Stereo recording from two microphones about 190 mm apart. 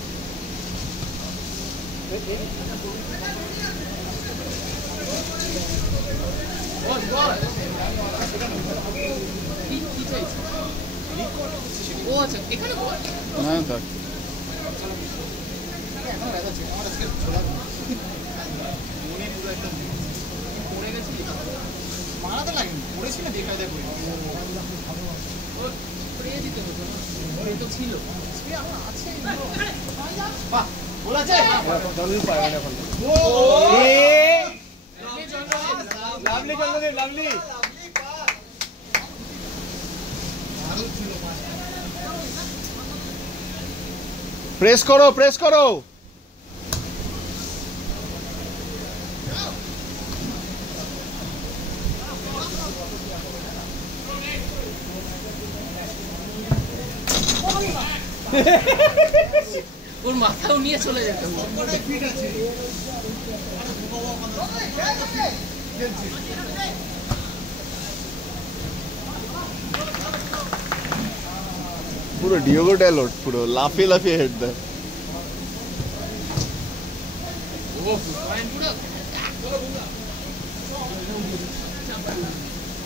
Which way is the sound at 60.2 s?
60° right (ahead or behind).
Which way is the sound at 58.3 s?
25° left (ahead or behind).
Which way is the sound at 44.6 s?
10° left (ahead or behind).